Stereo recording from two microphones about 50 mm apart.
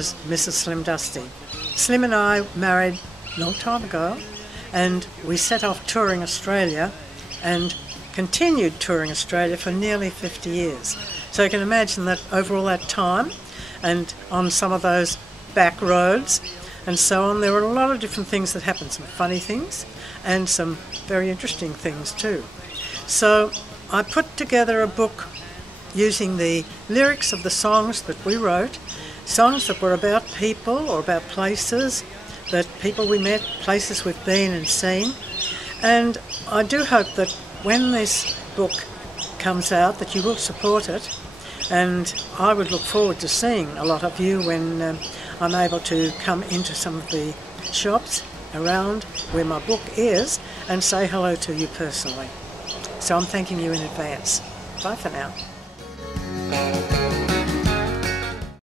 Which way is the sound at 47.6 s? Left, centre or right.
Centre.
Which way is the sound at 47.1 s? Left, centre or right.
Right.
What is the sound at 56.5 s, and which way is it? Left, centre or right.
Music, centre.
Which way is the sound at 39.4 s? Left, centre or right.
Centre.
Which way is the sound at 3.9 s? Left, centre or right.
Centre.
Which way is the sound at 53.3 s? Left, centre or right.
Centre.